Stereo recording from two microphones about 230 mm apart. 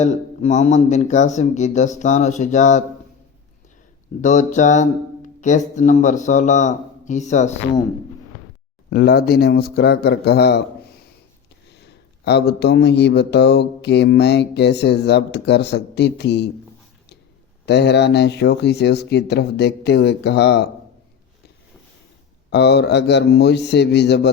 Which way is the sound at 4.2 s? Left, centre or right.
Left.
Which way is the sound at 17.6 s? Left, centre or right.
Left.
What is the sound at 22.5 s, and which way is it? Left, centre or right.
Speech, left.